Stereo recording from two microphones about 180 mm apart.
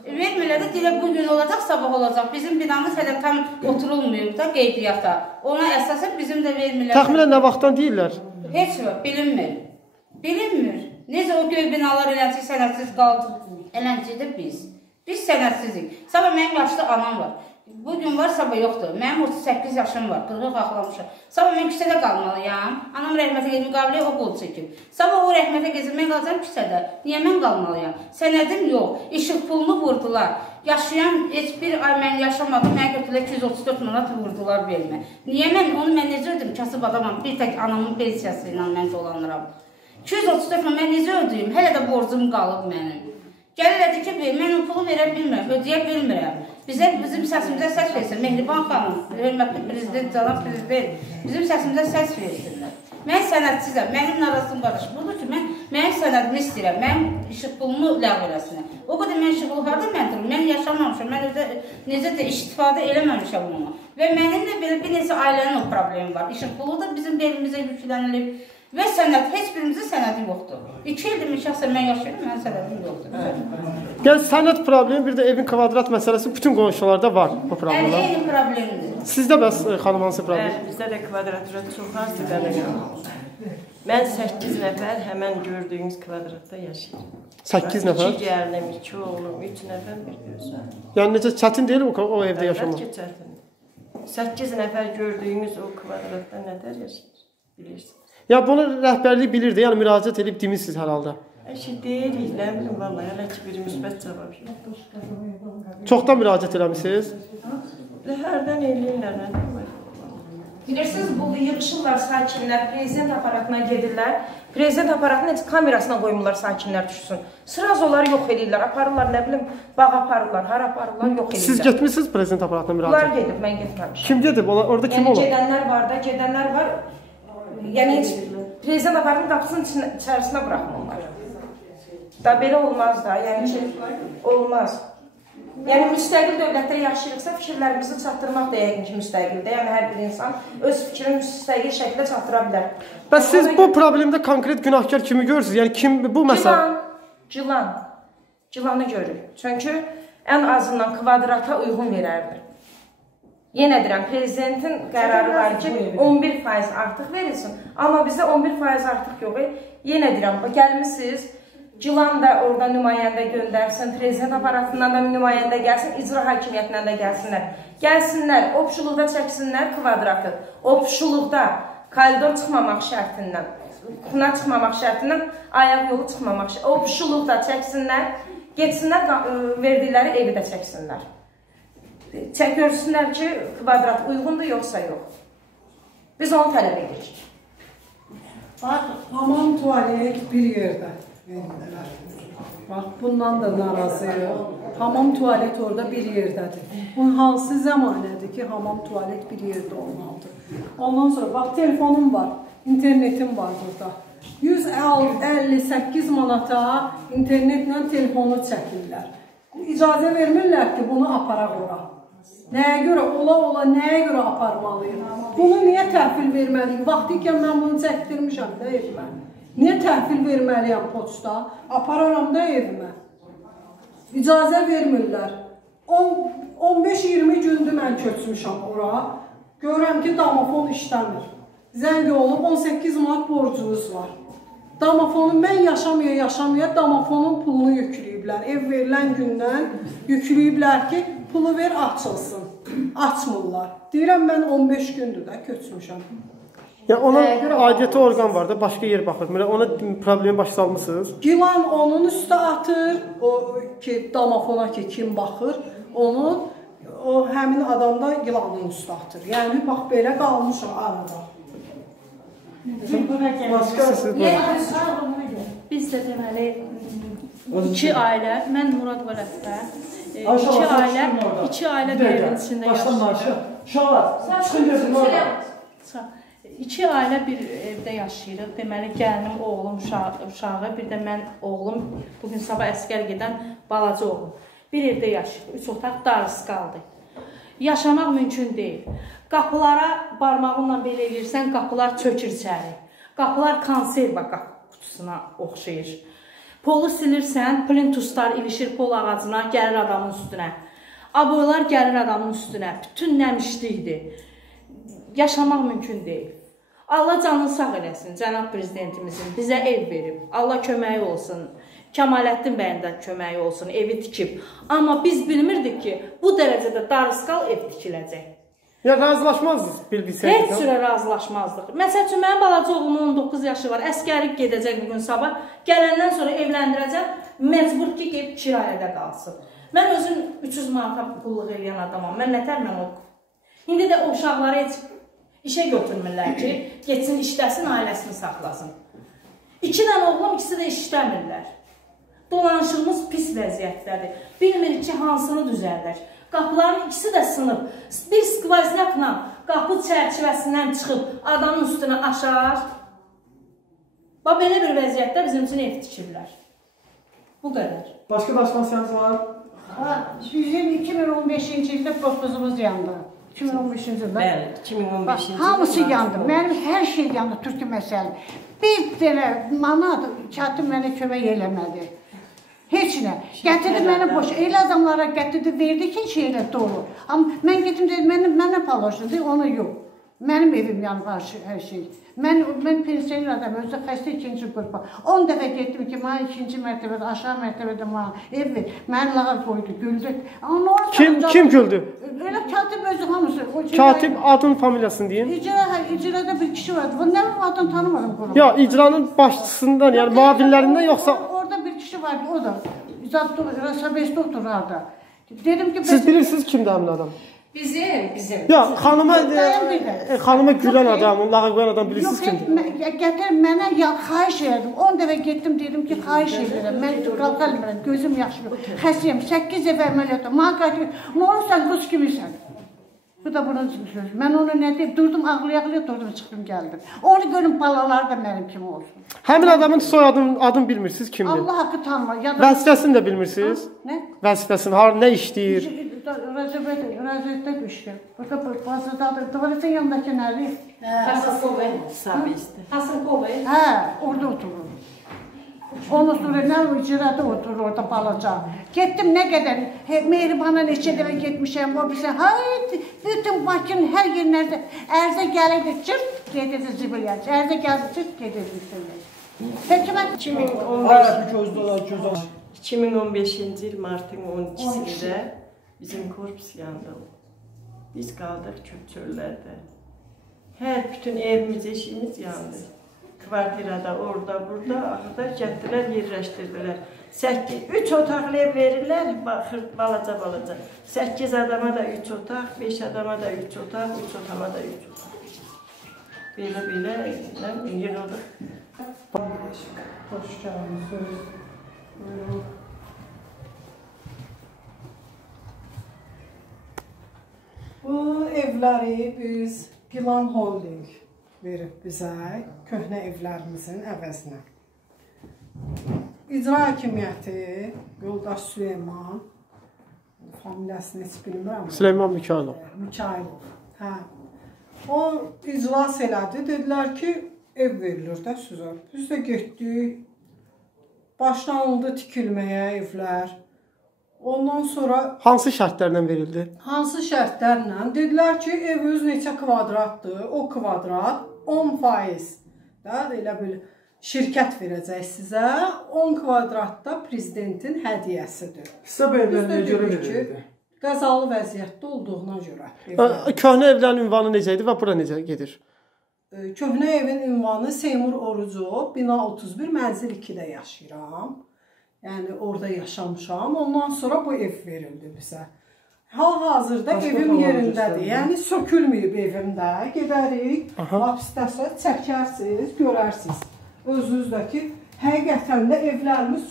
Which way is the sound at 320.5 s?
10° right (ahead or behind).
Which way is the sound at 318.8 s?
10° left (ahead or behind).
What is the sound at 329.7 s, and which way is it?
A woman's voice, 20° right (ahead or behind).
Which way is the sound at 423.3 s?
5° right (ahead or behind).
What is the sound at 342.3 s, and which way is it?
A woman's voice, 15° right (ahead or behind).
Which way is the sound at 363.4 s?
15° right (ahead or behind).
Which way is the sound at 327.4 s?
10° right (ahead or behind).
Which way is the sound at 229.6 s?
5° left (ahead or behind).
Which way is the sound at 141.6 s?
20° right (ahead or behind).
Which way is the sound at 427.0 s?
5° right (ahead or behind).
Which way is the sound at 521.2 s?
Centre (ahead or behind).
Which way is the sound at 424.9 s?
5° right (ahead or behind).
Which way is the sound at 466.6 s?
5° right (ahead or behind).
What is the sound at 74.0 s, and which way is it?
A man's voice, 10° left (ahead or behind).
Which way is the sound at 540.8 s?
5° left (ahead or behind).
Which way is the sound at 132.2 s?
5° right (ahead or behind).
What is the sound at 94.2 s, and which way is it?
A man's voice, centre (ahead or behind).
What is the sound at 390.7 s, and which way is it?
A woman's voice, 5° left (ahead or behind).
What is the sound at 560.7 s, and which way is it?
A man's voice, centre (ahead or behind).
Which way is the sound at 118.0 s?
5° right (ahead or behind).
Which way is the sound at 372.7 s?
5° right (ahead or behind).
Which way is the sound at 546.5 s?
Centre (ahead or behind).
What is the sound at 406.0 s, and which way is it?
Speech, 20° right (ahead or behind).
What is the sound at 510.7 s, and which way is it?
Speech, 10° left (ahead or behind).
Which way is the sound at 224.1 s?
10° left (ahead or behind).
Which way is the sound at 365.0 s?
5° right (ahead or behind).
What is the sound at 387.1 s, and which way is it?
A woman's voice, 5° right (ahead or behind).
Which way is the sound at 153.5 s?
10° right (ahead or behind).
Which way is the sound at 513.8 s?
5° left (ahead or behind).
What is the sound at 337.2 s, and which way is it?
A woman's voice, 20° right (ahead or behind).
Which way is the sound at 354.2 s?
20° right (ahead or behind).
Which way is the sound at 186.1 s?
15° right (ahead or behind).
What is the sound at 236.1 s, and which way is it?
A woman's voice, centre (ahead or behind).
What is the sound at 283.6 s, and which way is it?
A woman's voice, 10° right (ahead or behind).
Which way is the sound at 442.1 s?
50° right (ahead or behind).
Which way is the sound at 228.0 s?
10° left (ahead or behind).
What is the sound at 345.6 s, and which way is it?
A woman's voice, 10° right (ahead or behind).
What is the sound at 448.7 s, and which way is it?
A woman's voice, 5° right (ahead or behind).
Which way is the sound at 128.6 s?
20° right (ahead or behind).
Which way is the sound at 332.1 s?
15° right (ahead or behind).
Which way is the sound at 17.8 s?
5° right (ahead or behind).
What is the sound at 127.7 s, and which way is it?
A woman's voice, 35° right (ahead or behind).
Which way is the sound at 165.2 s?
10° right (ahead or behind).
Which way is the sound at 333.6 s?
10° right (ahead or behind).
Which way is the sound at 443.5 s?
Centre (ahead or behind).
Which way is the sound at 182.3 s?
10° right (ahead or behind).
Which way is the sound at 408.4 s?
15° left (ahead or behind).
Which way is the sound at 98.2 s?
5° left (ahead or behind).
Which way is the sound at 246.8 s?
15° left (ahead or behind).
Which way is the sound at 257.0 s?
5° left (ahead or behind).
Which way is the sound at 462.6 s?
Centre (ahead or behind).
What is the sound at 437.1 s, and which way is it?
A woman's voice, 10° right (ahead or behind).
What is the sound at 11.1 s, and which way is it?
A man's voice, 5° right (ahead or behind).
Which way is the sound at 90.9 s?
Centre (ahead or behind).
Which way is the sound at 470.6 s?
5° right (ahead or behind).